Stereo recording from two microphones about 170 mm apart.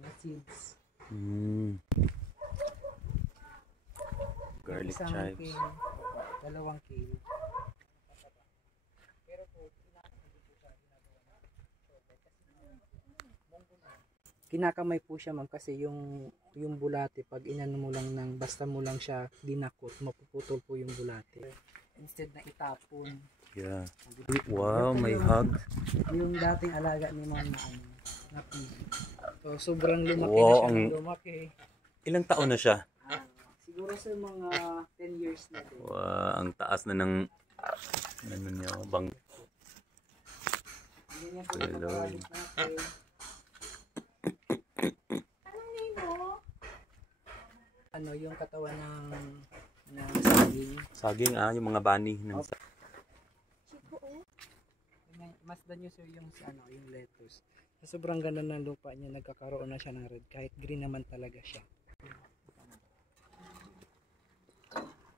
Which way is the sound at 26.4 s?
65° left (ahead or behind).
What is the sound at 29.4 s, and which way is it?
Speech, 75° left (ahead or behind).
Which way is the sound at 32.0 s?
10° left (ahead or behind).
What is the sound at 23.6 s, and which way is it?
Speech, 10° left (ahead or behind).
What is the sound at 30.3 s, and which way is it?
Speech, 10° left (ahead or behind).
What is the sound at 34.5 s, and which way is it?
Speech, centre (ahead or behind).